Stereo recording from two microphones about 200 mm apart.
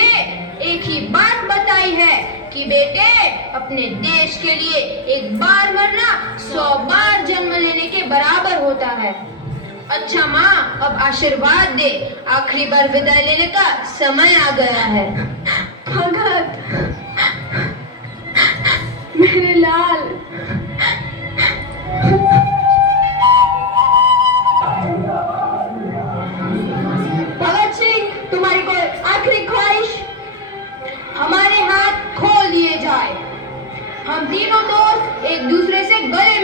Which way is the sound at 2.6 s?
15° right (ahead or behind).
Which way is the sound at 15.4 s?
20° right (ahead or behind).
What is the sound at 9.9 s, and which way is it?
A woman's voice, 20° right (ahead or behind).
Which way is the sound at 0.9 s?
15° right (ahead or behind).